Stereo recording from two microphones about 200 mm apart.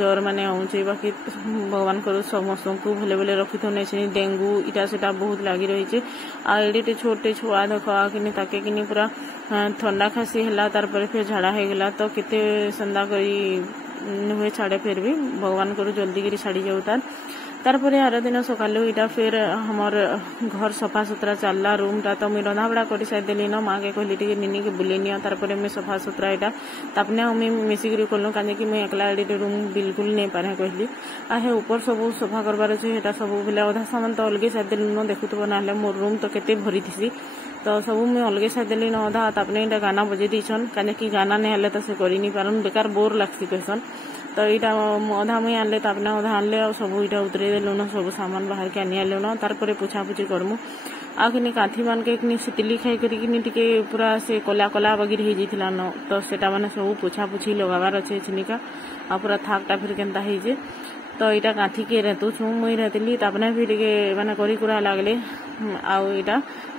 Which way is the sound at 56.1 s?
5° right (ahead or behind).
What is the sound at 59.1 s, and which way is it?
Speech, 10° right (ahead or behind).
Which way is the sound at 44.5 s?
15° right (ahead or behind).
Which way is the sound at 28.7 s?
10° right (ahead or behind).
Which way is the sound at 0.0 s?
5° right (ahead or behind).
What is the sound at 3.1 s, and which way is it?
Speech, 5° right (ahead or behind).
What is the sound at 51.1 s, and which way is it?
Speech, 10° right (ahead or behind).